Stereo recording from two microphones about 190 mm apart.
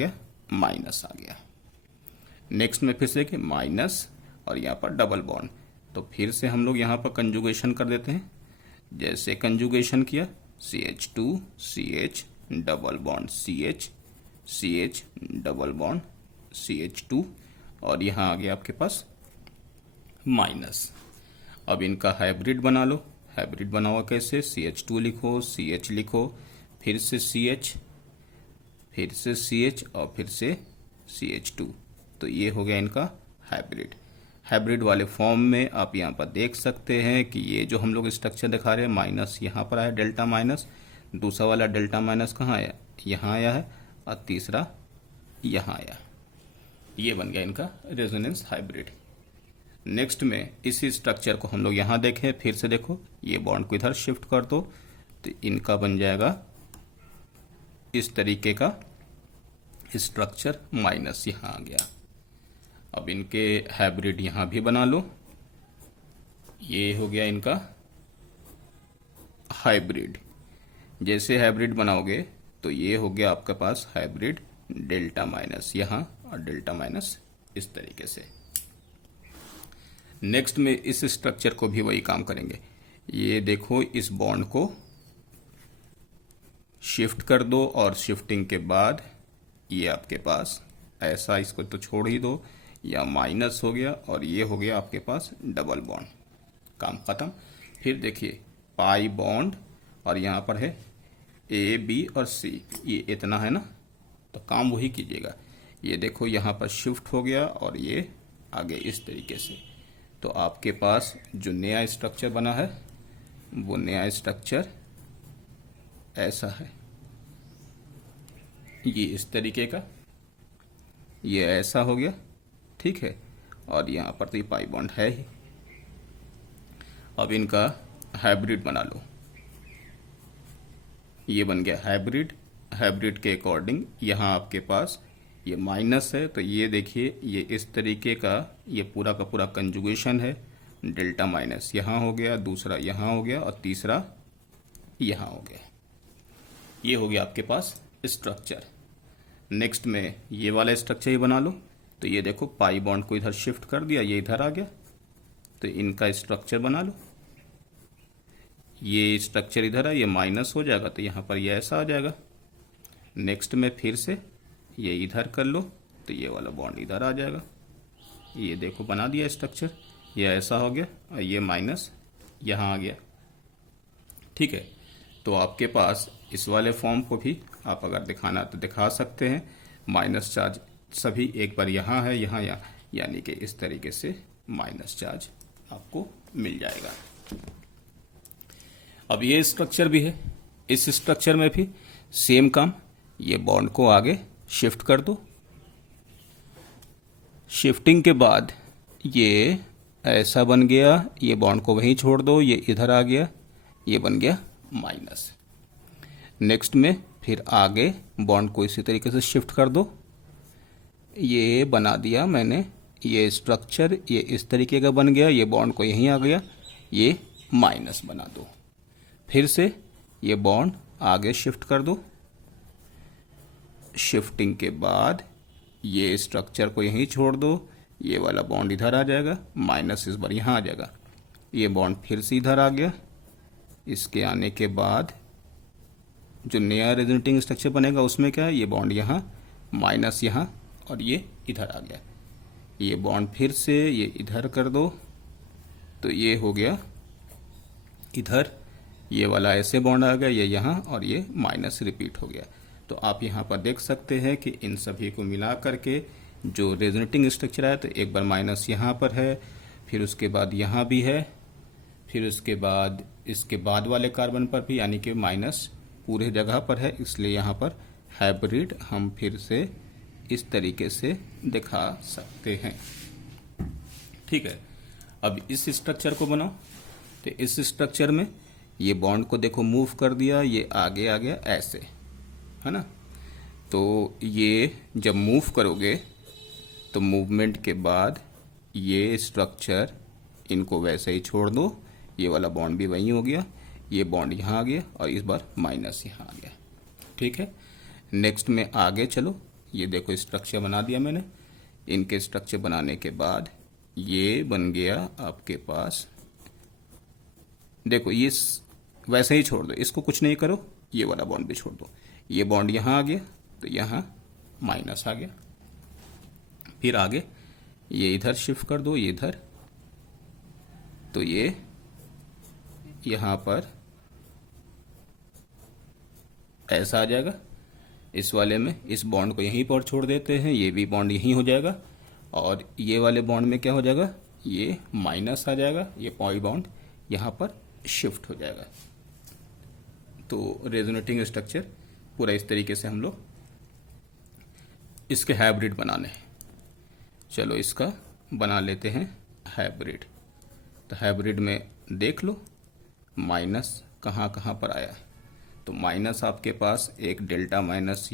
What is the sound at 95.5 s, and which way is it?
Speech, 60° left (ahead or behind).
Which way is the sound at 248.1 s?
60° left (ahead or behind).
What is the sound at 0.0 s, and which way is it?
Speech, 60° left (ahead or behind).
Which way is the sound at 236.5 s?
60° left (ahead or behind).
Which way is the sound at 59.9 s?
60° left (ahead or behind).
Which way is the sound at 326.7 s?
55° left (ahead or behind).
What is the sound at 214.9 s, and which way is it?
Speech, 55° left (ahead or behind).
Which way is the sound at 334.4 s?
60° left (ahead or behind).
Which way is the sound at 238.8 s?
60° left (ahead or behind).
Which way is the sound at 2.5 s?
55° left (ahead or behind).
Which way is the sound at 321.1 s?
60° left (ahead or behind).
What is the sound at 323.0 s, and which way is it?
Speech, 60° left (ahead or behind).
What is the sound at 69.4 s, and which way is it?
Speech, 60° left (ahead or behind).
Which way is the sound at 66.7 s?
50° left (ahead or behind).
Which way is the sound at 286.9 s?
60° left (ahead or behind).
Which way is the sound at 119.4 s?
45° left (ahead or behind).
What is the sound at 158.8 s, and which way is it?
Speech, 65° left (ahead or behind).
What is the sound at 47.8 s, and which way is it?
Speech, 50° left (ahead or behind).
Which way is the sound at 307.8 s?
60° left (ahead or behind).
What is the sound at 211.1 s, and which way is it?
Speech, 55° left (ahead or behind).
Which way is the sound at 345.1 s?
55° left (ahead or behind).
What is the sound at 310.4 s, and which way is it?
Speech, 60° left (ahead or behind).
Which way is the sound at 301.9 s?
60° left (ahead or behind).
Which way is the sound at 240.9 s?
50° left (ahead or behind).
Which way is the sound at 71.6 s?
60° left (ahead or behind).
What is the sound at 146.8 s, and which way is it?
Speech, 50° left (ahead or behind).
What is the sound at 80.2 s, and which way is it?
Speech, 55° left (ahead or behind).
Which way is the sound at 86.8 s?
60° left (ahead or behind).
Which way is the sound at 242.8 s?
60° left (ahead or behind).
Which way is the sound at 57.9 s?
60° left (ahead or behind).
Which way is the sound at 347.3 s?
60° left (ahead or behind).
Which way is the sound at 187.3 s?
5° left (ahead or behind).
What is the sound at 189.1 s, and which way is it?
Speech, 45° left (ahead or behind).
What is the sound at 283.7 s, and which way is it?
Speech, 60° left (ahead or behind).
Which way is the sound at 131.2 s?
60° left (ahead or behind).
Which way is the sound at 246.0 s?
60° left (ahead or behind).